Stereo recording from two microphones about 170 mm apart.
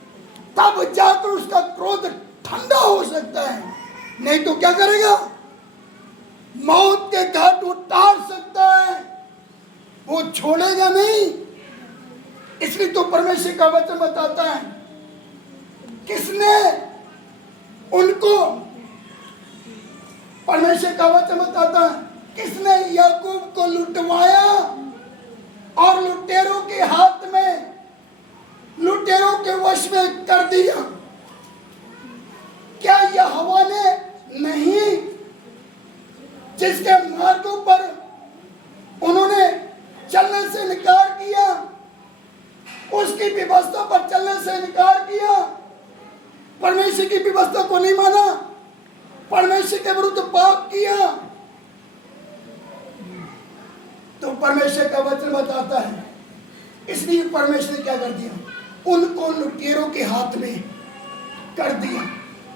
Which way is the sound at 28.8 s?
25° right (ahead or behind).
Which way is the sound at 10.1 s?
20° right (ahead or behind).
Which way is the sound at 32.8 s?
20° right (ahead or behind).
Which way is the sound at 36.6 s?
20° right (ahead or behind).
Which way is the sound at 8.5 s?
20° right (ahead or behind).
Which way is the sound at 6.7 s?
25° right (ahead or behind).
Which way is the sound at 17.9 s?
25° right (ahead or behind).